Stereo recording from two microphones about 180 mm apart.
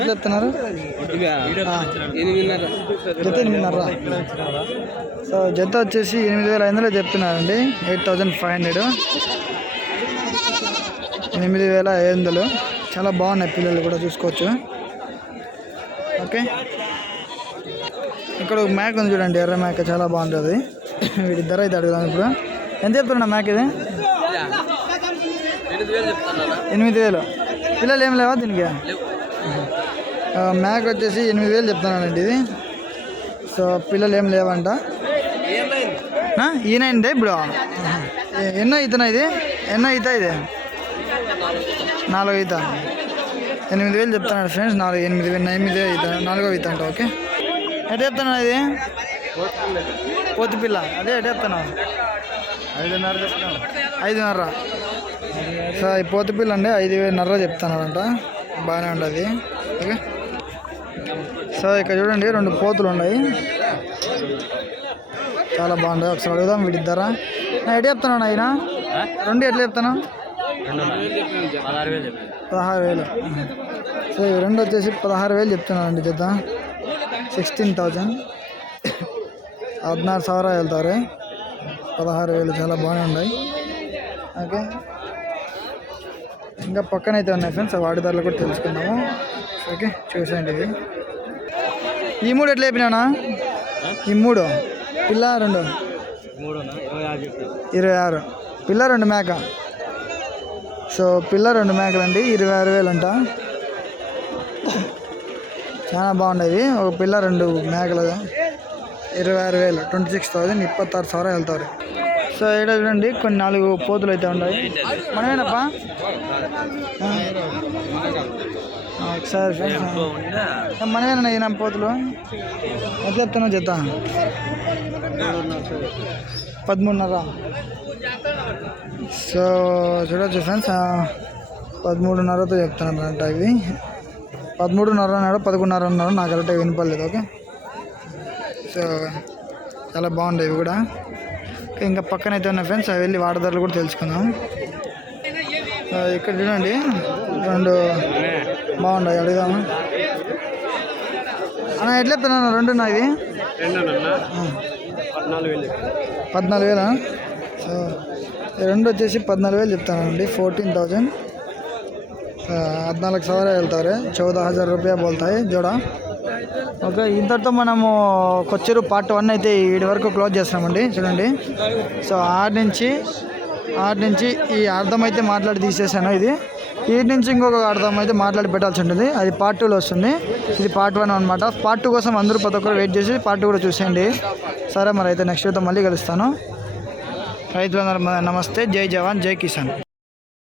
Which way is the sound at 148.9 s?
15° left (ahead or behind).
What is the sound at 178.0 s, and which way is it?
A man's voice, 5° left (ahead or behind).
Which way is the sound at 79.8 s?
20° left (ahead or behind).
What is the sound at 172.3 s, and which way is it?
Speech, 5° left (ahead or behind).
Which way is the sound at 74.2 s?
30° left (ahead or behind).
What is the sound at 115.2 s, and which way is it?
Speech, 5° right (ahead or behind).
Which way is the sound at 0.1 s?
35° right (ahead or behind).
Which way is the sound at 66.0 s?
25° left (ahead or behind).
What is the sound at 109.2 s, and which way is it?
Speech, 5° left (ahead or behind).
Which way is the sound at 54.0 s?
5° right (ahead or behind).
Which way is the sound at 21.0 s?
30° left (ahead or behind).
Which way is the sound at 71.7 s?
10° left (ahead or behind).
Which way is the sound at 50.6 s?
5° left (ahead or behind).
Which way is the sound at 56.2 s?
5° right (ahead or behind).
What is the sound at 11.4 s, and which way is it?
Speech, 20° right (ahead or behind).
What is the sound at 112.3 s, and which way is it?
Speech, centre (ahead or behind).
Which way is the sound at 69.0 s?
10° left (ahead or behind).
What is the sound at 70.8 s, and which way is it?
Speech, 40° right (ahead or behind).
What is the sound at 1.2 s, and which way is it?
A man's voice, 80° right.